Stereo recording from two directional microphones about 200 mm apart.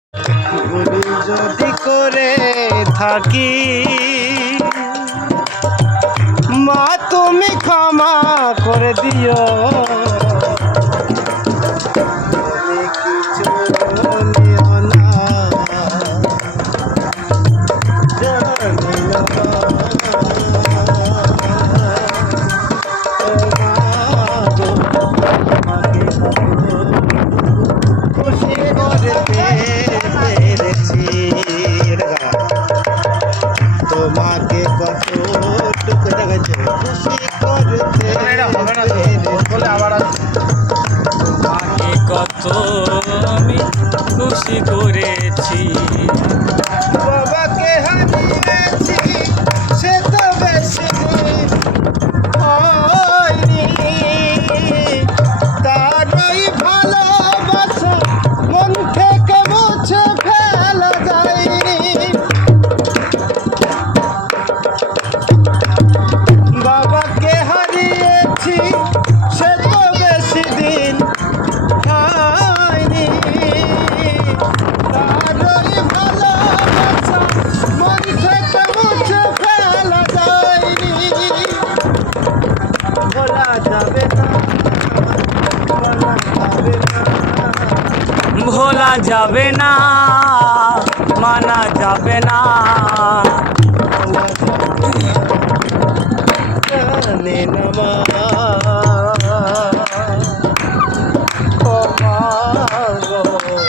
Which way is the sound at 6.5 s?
10° left (ahead or behind).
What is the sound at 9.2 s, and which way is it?
Speech, 30° left (ahead or behind).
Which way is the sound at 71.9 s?
50° left (ahead or behind).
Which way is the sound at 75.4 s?
50° left (ahead or behind).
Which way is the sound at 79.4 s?
50° left (ahead or behind).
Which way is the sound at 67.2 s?
45° left (ahead or behind).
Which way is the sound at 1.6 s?
55° left (ahead or behind).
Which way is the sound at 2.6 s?
5° right (ahead or behind).